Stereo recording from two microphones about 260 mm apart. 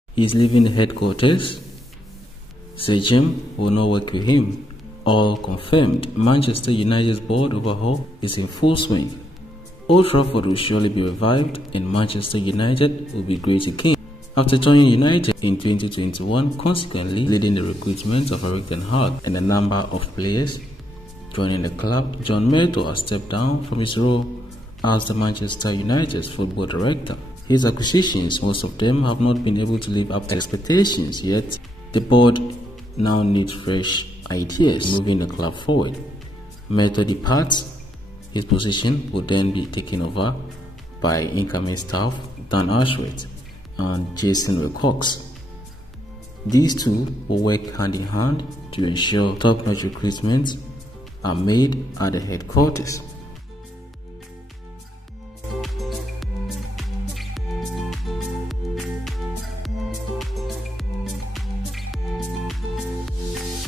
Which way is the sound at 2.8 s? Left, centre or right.
Centre.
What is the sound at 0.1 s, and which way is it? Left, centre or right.
Speech, centre.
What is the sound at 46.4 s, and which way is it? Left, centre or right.
Speech, centre.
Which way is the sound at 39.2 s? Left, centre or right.
Centre.